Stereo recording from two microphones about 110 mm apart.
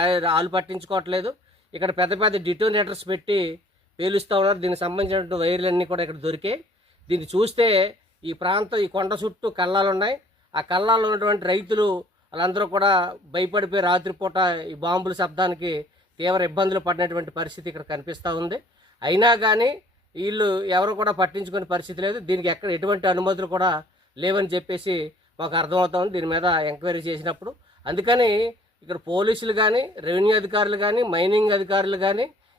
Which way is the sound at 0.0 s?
55° right (ahead or behind).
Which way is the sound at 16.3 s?
45° right (ahead or behind).